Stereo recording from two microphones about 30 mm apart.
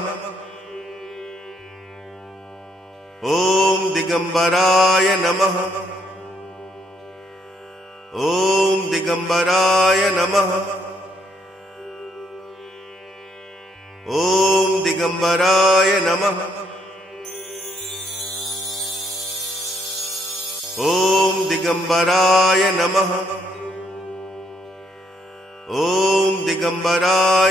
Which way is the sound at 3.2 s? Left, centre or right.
Centre.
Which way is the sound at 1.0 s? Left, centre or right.
Centre.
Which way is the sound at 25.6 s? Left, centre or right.
Centre.